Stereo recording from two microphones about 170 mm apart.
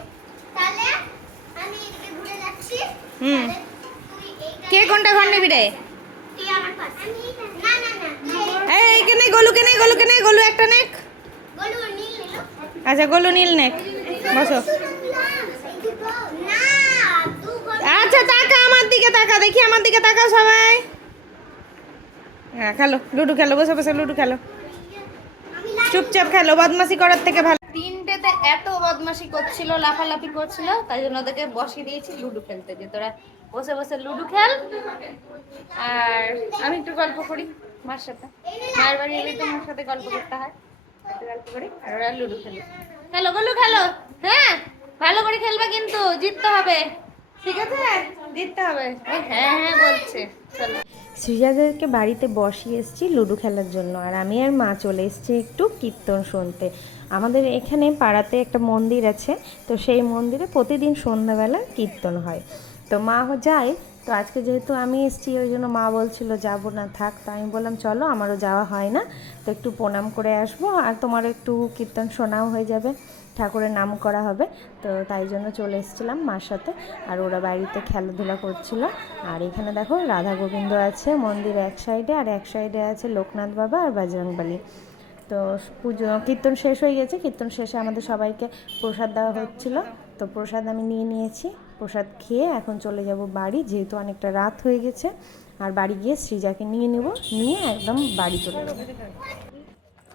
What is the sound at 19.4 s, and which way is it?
A woman's voice, 10° right (ahead or behind).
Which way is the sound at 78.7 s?
20° left (ahead or behind).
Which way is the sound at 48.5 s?
10° left (ahead or behind).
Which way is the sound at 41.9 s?
15° left (ahead or behind).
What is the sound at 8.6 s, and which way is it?
A woman's voice, 20° right (ahead or behind).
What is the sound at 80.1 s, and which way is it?
A woman's voice, 35° left (ahead or behind).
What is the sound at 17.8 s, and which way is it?
Children playing, 15° right (ahead or behind).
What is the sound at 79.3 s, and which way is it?
A woman's voice, 30° left (ahead or behind).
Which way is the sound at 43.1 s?
10° right (ahead or behind).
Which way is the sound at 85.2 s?
30° left (ahead or behind).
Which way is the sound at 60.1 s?
40° left (ahead or behind).